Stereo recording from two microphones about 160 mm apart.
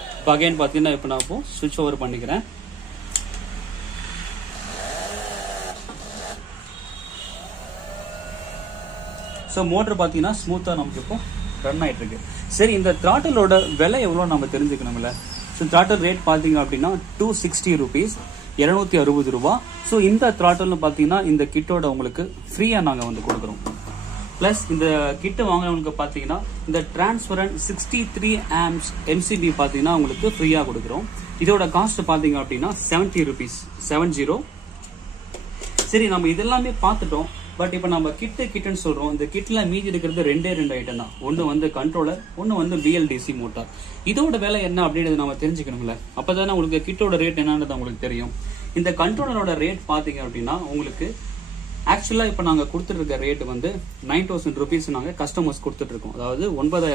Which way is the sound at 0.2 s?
40° right (ahead or behind).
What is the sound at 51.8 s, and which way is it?
A man's voice, 20° right (ahead or behind).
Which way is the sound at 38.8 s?
25° right (ahead or behind).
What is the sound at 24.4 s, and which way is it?
Speech, 15° right (ahead or behind).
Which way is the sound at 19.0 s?
25° right (ahead or behind).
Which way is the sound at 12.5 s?
20° right (ahead or behind).